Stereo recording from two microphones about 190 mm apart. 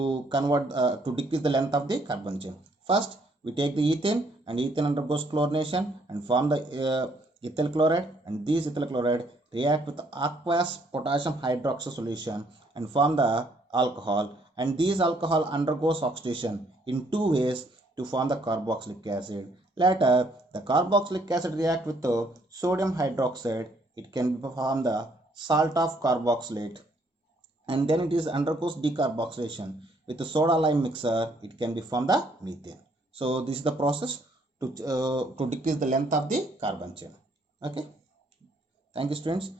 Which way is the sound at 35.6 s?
40° right (ahead or behind).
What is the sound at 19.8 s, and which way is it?
Speech, 25° right (ahead or behind).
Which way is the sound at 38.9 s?
30° right (ahead or behind).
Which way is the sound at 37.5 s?
25° right (ahead or behind).